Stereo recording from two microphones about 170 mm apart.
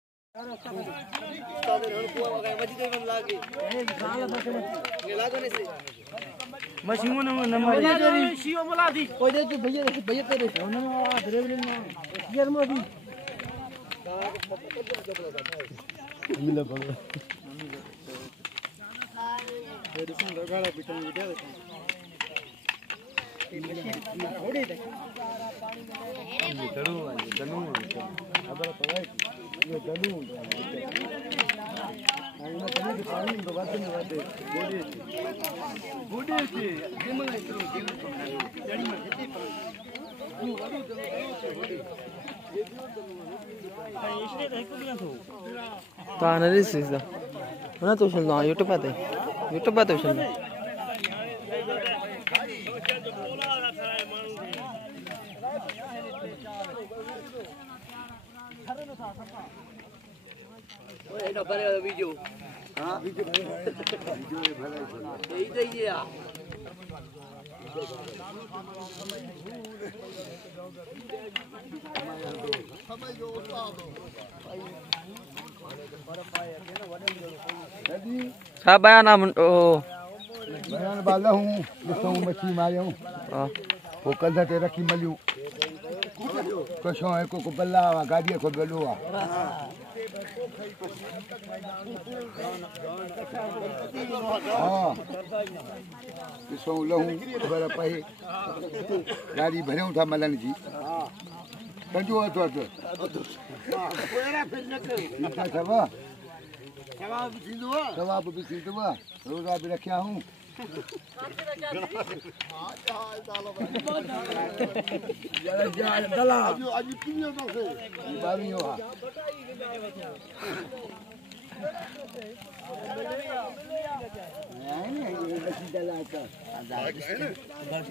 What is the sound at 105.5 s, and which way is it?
Speech, 10° right (ahead or behind).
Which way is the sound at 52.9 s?
75° right (ahead or behind).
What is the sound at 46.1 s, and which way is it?
Speech, 15° right (ahead or behind).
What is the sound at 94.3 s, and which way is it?
Speech, 10° right (ahead or behind).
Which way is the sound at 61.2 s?
20° left (ahead or behind).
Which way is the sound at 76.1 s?
30° left (ahead or behind).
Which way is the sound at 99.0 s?
10° left (ahead or behind).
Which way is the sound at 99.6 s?
10° right (ahead or behind).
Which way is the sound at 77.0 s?
65° right (ahead or behind).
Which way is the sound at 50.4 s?
65° right (ahead or behind).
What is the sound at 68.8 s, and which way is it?
Speech, centre (ahead or behind).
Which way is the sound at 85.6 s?
45° right (ahead or behind).